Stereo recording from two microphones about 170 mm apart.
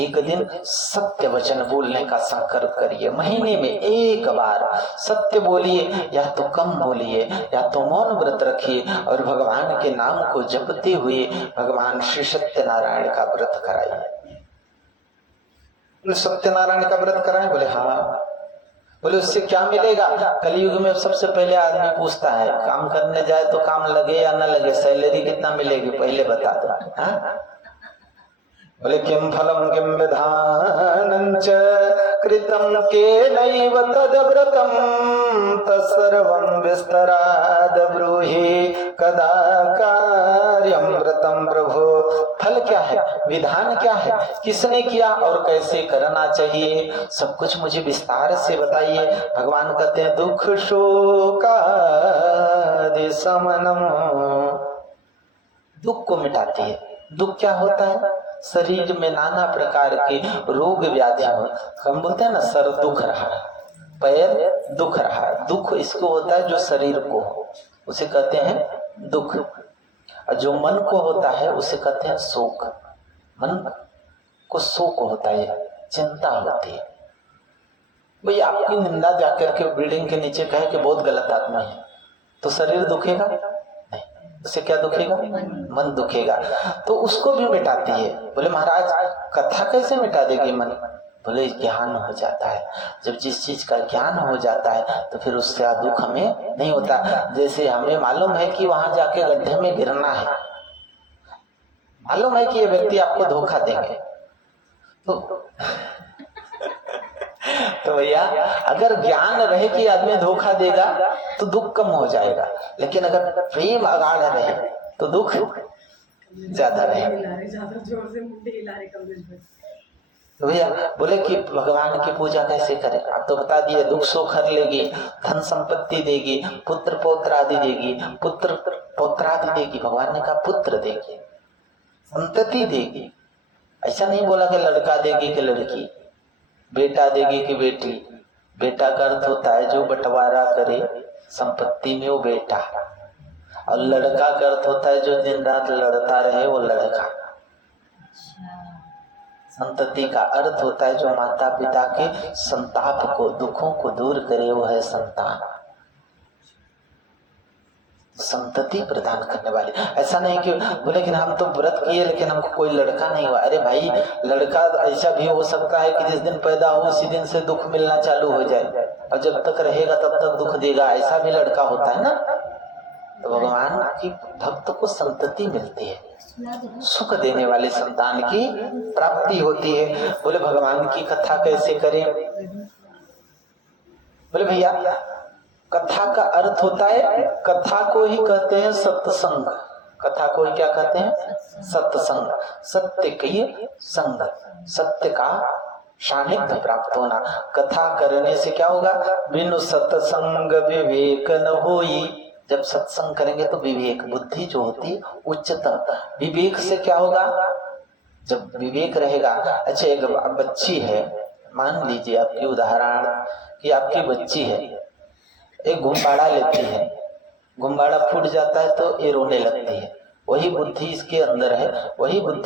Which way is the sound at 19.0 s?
40° right (ahead or behind).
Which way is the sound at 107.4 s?
35° right (ahead or behind).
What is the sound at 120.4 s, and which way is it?
A man's voice, 35° right (ahead or behind).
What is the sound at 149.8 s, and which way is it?
A man's voice, 35° right (ahead or behind).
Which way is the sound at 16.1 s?
40° right (ahead or behind).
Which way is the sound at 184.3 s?
40° right (ahead or behind).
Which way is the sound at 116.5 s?
40° right (ahead or behind).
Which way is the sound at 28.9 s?
35° right (ahead or behind).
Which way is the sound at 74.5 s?
40° right (ahead or behind).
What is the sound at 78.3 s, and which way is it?
A man's voice, 40° right (ahead or behind).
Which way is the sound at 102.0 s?
40° right (ahead or behind).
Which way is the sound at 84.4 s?
40° right (ahead or behind).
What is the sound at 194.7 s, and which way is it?
A man's voice, 40° right (ahead or behind).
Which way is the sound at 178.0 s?
40° right (ahead or behind).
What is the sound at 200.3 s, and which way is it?
Speech, 35° right (ahead or behind).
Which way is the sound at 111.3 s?
40° right (ahead or behind).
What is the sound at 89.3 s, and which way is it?
Speech, 40° right (ahead or behind).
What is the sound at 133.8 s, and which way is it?
A man's voice, 40° right (ahead or behind).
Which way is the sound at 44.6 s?
40° right (ahead or behind).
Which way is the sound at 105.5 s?
35° right (ahead or behind).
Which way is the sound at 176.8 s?
40° right (ahead or behind).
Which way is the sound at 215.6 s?
40° right (ahead or behind).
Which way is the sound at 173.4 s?
40° right (ahead or behind).